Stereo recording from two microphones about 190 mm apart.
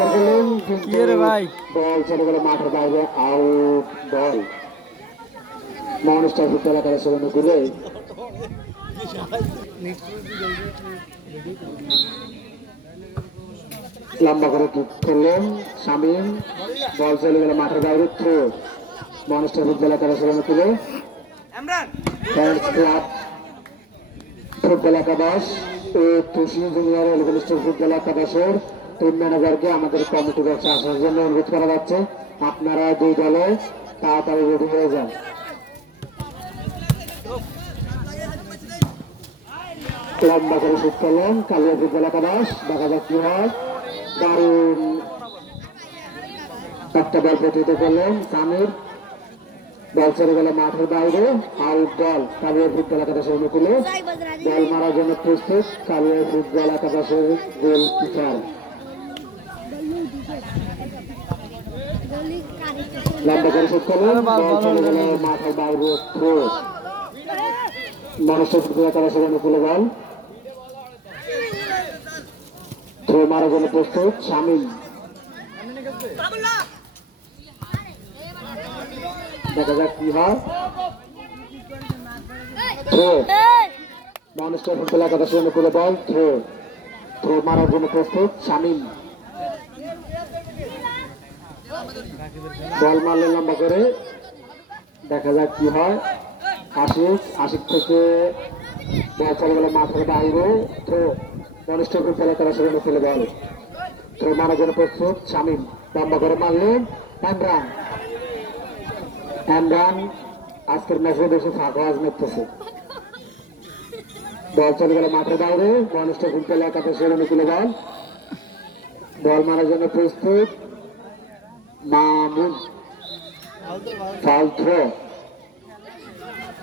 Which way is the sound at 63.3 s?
45° left (ahead or behind).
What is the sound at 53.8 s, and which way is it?
Speech, 45° right (ahead or behind).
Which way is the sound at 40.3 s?
40° left (ahead or behind).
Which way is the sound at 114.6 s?
55° left (ahead or behind).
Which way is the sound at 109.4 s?
60° left (ahead or behind).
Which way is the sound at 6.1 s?
40° left (ahead or behind).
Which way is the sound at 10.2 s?
65° left (ahead or behind).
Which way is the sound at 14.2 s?
55° left (ahead or behind).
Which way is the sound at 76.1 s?
60° right (ahead or behind).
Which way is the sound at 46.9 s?
55° left (ahead or behind).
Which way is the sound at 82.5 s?
50° left (ahead or behind).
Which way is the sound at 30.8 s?
55° left (ahead or behind).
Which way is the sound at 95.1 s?
50° left (ahead or behind).